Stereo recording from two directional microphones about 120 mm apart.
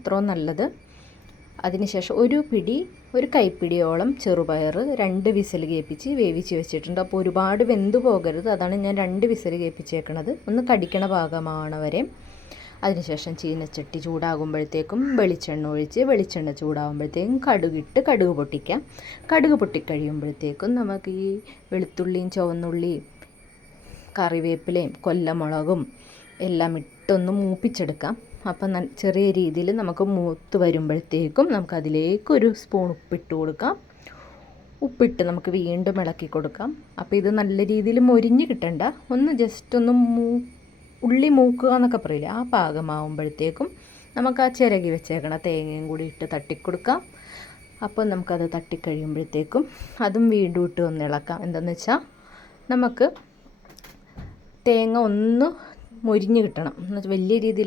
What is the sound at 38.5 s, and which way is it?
A woman's voice, 40° left (ahead or behind).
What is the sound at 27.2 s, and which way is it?
Speech, 20° left (ahead or behind).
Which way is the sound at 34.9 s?
40° left (ahead or behind).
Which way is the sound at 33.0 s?
55° left (ahead or behind).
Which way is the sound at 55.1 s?
20° left (ahead or behind).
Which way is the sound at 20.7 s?
25° left (ahead or behind).